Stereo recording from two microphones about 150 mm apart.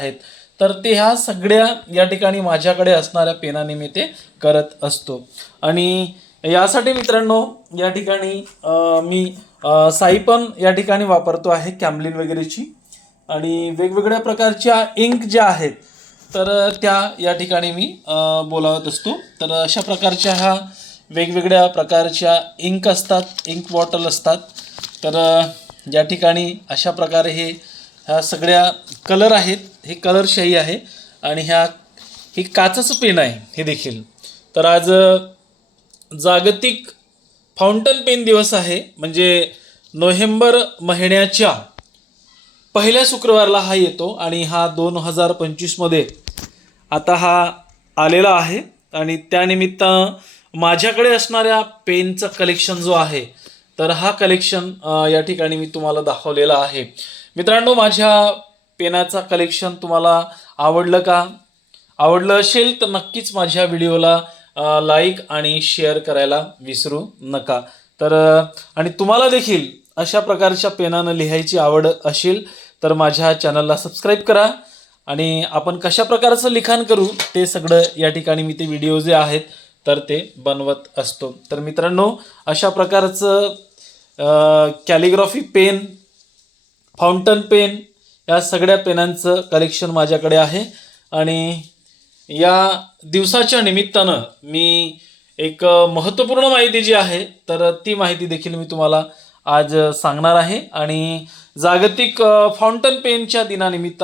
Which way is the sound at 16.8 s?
15° right (ahead or behind).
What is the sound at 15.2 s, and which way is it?
Speech, 25° left (ahead or behind).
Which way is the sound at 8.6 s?
45° left (ahead or behind).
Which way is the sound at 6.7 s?
20° left (ahead or behind).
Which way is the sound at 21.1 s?
5° right (ahead or behind).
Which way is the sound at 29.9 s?
10° right (ahead or behind).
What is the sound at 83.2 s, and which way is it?
A man's voice, centre (ahead or behind).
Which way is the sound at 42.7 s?
10° right (ahead or behind).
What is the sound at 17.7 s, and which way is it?
Speech, 5° right (ahead or behind).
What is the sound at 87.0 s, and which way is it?
A man's voice, 5° left (ahead or behind).